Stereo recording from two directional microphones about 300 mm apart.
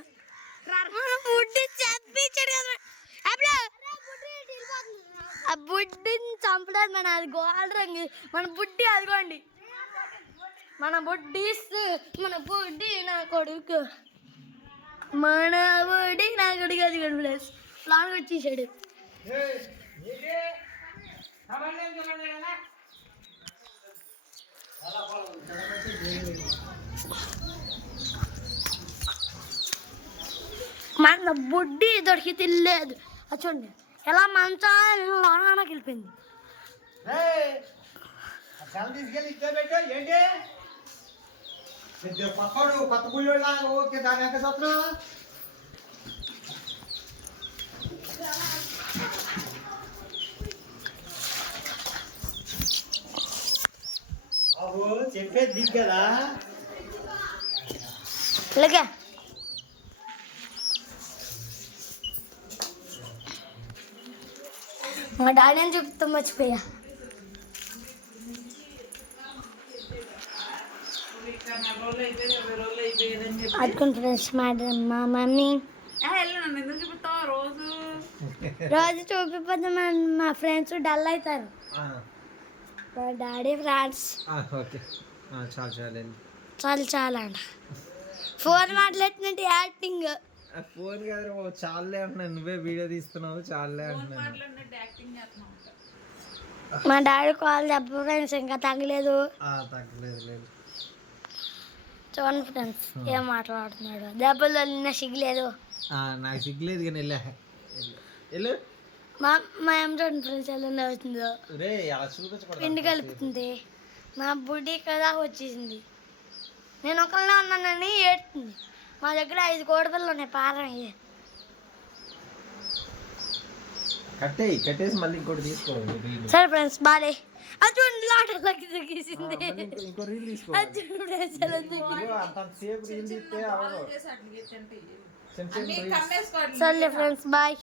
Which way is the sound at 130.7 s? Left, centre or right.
Centre.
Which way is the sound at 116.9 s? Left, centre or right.
Centre.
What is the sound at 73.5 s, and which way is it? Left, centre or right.
A woman's voice, centre.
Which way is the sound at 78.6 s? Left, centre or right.
Centre.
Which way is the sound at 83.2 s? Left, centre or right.
Centre.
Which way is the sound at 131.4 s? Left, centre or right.
Centre.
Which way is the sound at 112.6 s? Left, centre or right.
Centre.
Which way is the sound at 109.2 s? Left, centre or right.
Centre.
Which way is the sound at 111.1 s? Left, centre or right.
Centre.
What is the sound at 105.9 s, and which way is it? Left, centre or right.
A man's voice, right.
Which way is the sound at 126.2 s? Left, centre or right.
Centre.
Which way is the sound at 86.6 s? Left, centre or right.
Centre.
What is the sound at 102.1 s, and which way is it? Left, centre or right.
A woman's voice, centre.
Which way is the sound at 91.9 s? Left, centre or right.
Right.